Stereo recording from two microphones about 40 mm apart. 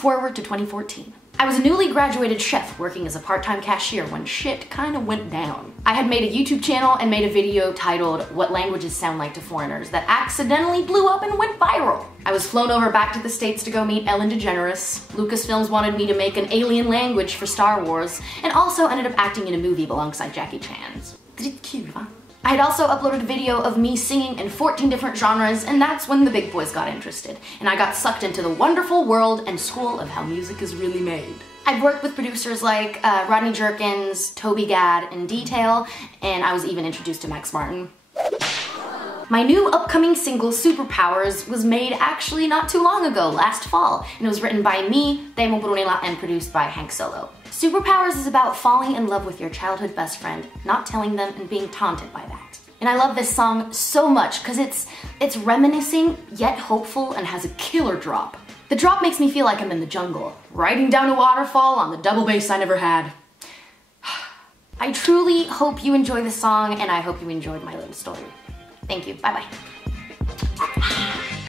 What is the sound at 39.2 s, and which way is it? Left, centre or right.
A woman's voice, centre.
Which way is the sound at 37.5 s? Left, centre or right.
Centre.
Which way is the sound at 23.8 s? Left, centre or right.
Centre.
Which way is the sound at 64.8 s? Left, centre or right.
Centre.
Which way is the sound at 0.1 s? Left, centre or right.
Centre.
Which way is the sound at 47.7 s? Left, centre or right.
Centre.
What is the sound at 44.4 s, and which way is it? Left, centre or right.
A woman's voice, centre.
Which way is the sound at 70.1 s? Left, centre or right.
Centre.